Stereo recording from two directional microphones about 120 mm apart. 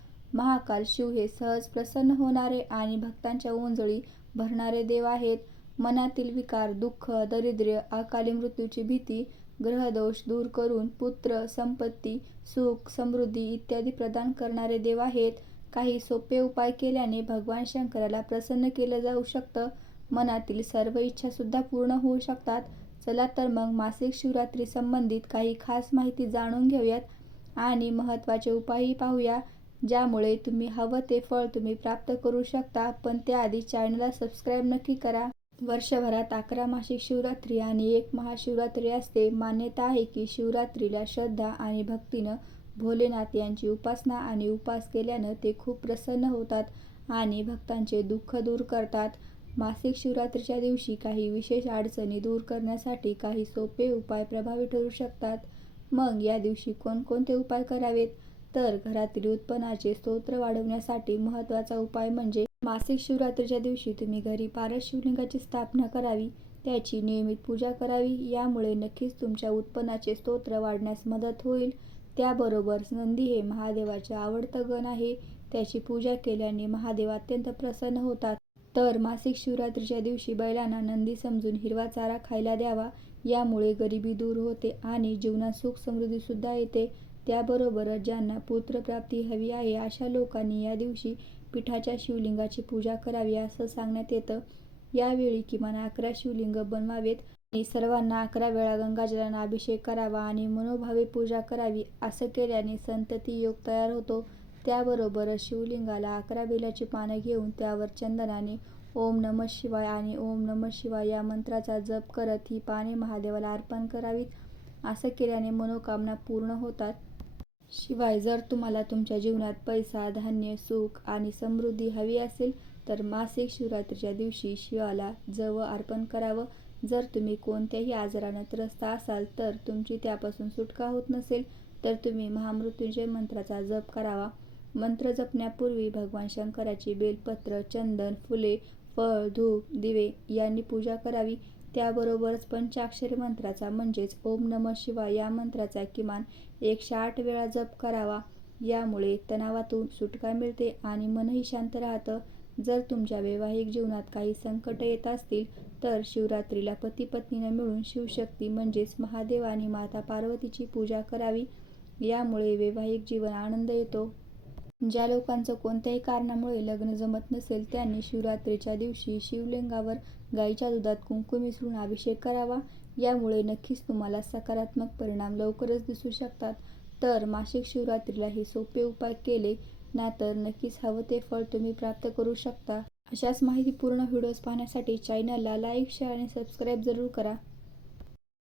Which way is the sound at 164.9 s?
40° right (ahead or behind).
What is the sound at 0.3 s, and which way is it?
A woman's voice, 40° right (ahead or behind).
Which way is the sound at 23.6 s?
40° right (ahead or behind).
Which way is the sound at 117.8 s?
45° right (ahead or behind).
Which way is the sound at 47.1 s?
40° right (ahead or behind).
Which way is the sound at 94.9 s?
45° right (ahead or behind).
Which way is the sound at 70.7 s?
40° right (ahead or behind).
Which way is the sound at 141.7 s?
45° right (ahead or behind).